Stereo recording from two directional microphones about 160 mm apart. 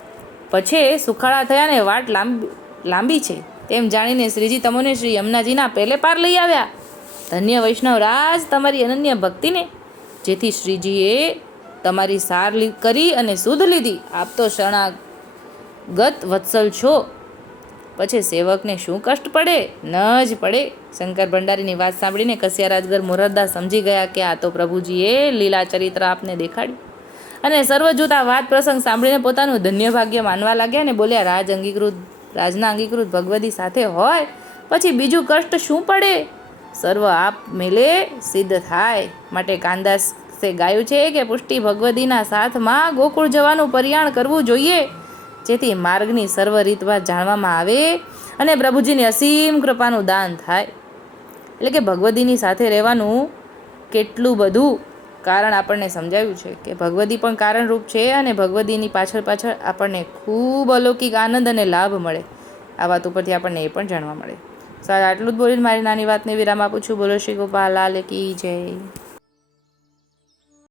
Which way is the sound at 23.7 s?
25° right (ahead or behind).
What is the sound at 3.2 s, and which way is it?
A woman's voice, 20° right (ahead or behind).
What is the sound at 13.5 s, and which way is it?
A woman's voice, 20° left (ahead or behind).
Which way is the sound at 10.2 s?
30° right (ahead or behind).